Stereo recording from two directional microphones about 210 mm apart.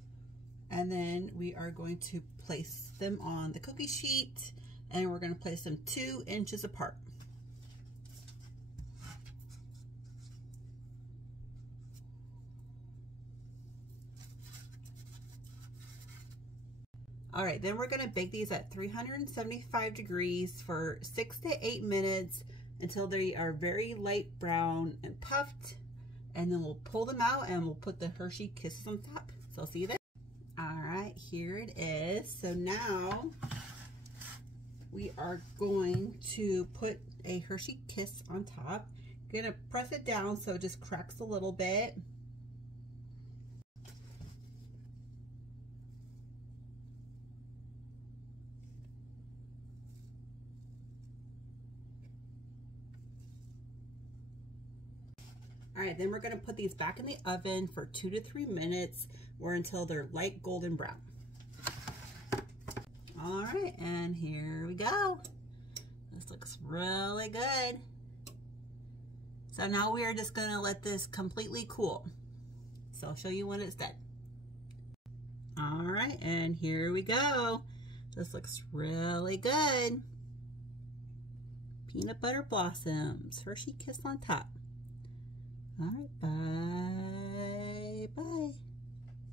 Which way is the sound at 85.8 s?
25° left (ahead or behind).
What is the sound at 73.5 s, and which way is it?
Speech, 20° left (ahead or behind).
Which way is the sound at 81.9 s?
20° left (ahead or behind).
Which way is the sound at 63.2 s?
20° left (ahead or behind).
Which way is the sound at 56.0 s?
25° left (ahead or behind).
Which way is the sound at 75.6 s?
20° left (ahead or behind).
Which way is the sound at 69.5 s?
20° left (ahead or behind).